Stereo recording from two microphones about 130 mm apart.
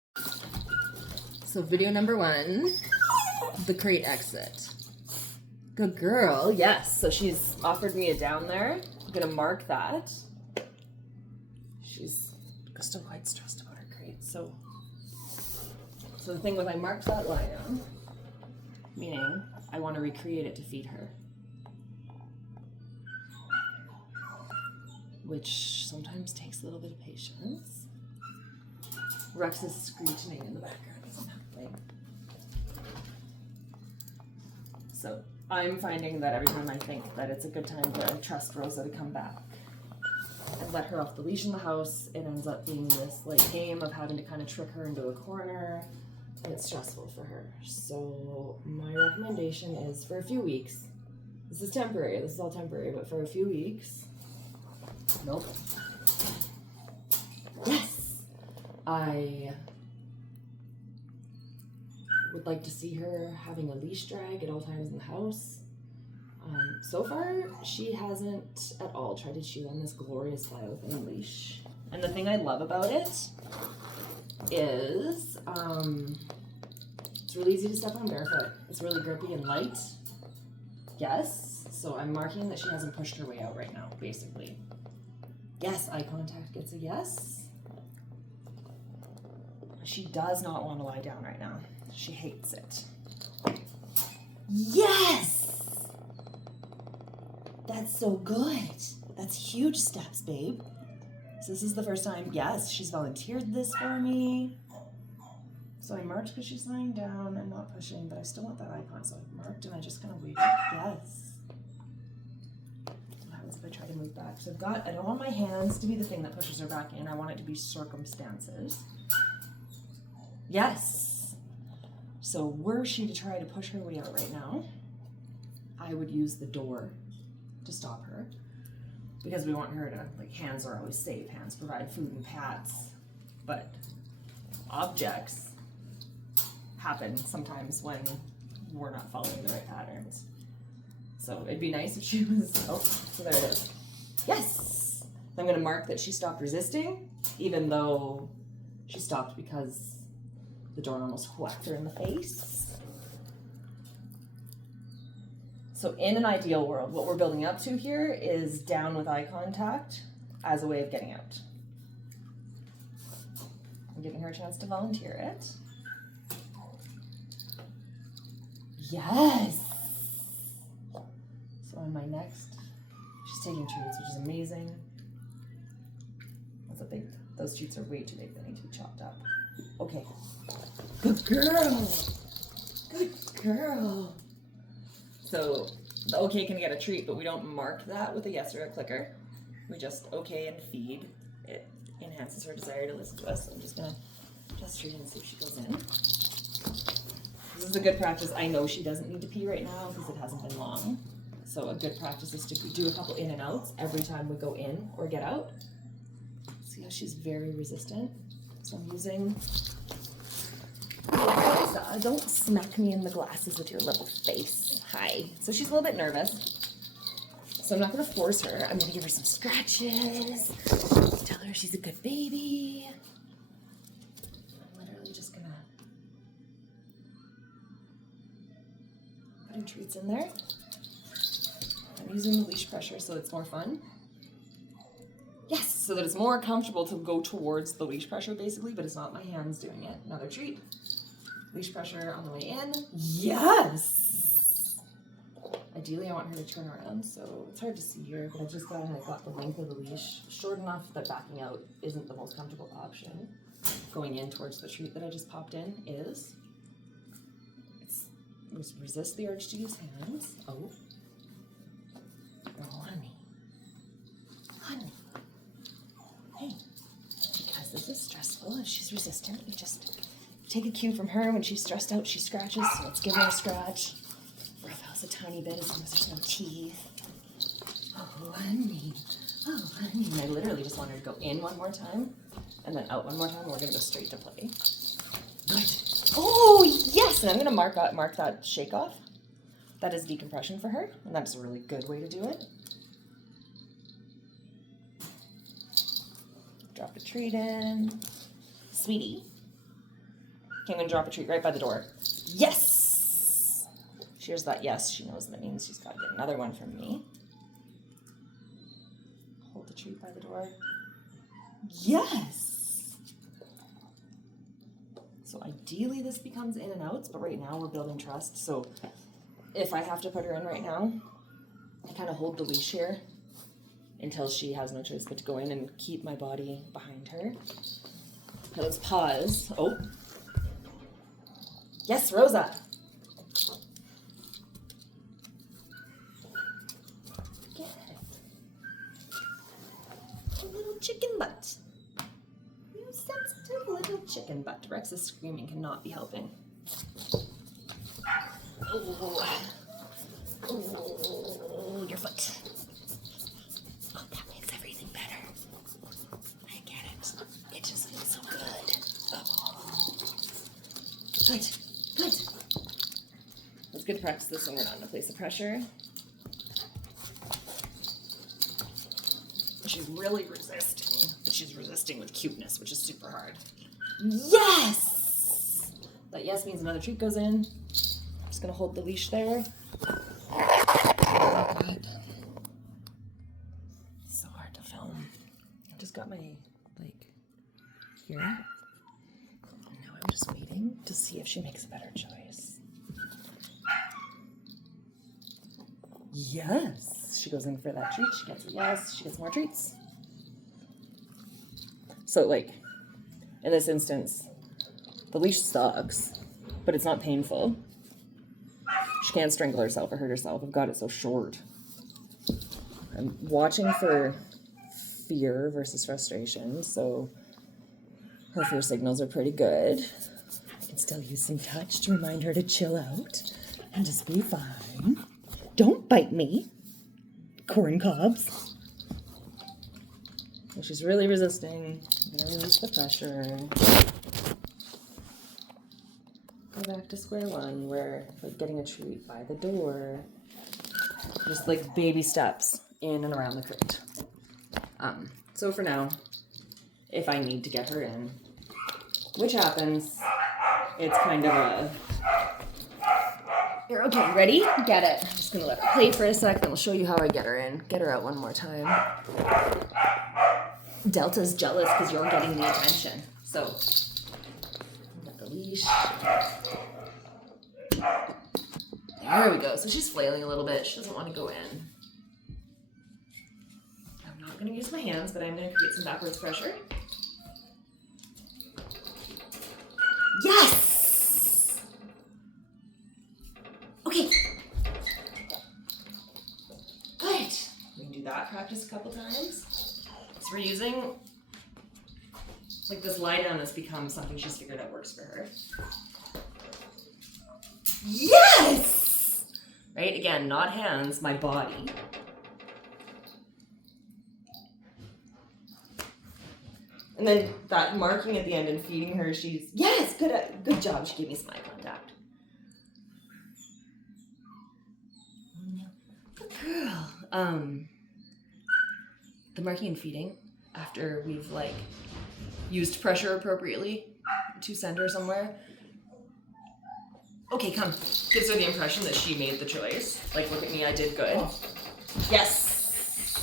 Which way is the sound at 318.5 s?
30° right (ahead or behind).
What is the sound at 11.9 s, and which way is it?
Whispering, 15° left (ahead or behind).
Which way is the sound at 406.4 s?
15° left (ahead or behind).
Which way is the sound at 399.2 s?
15° left (ahead or behind).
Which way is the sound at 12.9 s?
25° left (ahead or behind).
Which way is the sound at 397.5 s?
15° left (ahead or behind).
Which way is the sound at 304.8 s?
5° left (ahead or behind).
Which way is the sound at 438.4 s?
25° left (ahead or behind).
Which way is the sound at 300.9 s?
Centre (ahead or behind).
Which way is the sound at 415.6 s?
20° left (ahead or behind).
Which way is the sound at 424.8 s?
55° right (ahead or behind).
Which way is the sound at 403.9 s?
10° left (ahead or behind).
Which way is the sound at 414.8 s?
25° left (ahead or behind).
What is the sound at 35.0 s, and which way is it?
A woman's voice, 15° left (ahead or behind).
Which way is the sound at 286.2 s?
50° right (ahead or behind).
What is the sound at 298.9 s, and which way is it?
A woman's voice, 55° right (ahead or behind).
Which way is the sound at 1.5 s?
30° left (ahead or behind).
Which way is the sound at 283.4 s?
15° right (ahead or behind).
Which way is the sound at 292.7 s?
15° right (ahead or behind).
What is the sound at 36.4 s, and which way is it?
Speech, 30° right (ahead or behind).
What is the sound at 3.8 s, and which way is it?
Speech, 30° left (ahead or behind).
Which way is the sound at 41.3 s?
5° left (ahead or behind).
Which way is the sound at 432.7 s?
10° left (ahead or behind).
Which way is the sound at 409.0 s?
15° left (ahead or behind).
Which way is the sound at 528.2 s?
10° left (ahead or behind).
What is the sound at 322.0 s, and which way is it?
A woman's voice, 5° left (ahead or behind).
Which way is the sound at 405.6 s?
20° left (ahead or behind).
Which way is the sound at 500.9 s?
20° left (ahead or behind).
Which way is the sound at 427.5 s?
15° left (ahead or behind).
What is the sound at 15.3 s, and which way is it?
Rub, 30° right (ahead or behind).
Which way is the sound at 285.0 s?
35° right (ahead or behind).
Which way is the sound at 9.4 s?
15° left (ahead or behind).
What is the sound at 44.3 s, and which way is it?
Speech, 10° left (ahead or behind).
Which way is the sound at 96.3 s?
30° right (ahead or behind).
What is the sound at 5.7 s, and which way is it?
A woman's voice, 30° left (ahead or behind).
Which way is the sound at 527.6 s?
20° right (ahead or behind).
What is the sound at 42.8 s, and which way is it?
Speech, 15° right (ahead or behind).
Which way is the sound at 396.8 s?
15° left (ahead or behind).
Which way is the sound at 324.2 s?
60° right (ahead or behind).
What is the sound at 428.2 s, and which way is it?
Music, 30° right (ahead or behind).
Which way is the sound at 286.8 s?
55° right (ahead or behind).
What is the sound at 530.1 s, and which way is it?
Speech, 35° left (ahead or behind).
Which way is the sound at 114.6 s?
10° left (ahead or behind).